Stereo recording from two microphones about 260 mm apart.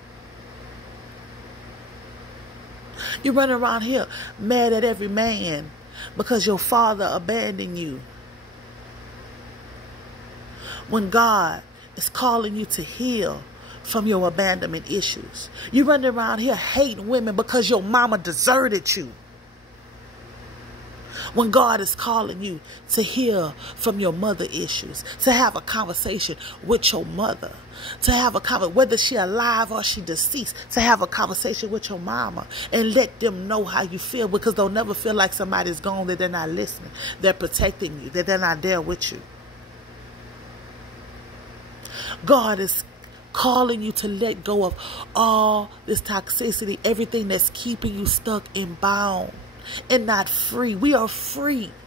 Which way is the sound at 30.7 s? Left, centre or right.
Centre.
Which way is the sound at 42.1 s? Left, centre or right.
Centre.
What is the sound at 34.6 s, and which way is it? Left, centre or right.
Speech, centre.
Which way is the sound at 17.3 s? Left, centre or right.
Centre.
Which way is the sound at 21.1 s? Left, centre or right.
Centre.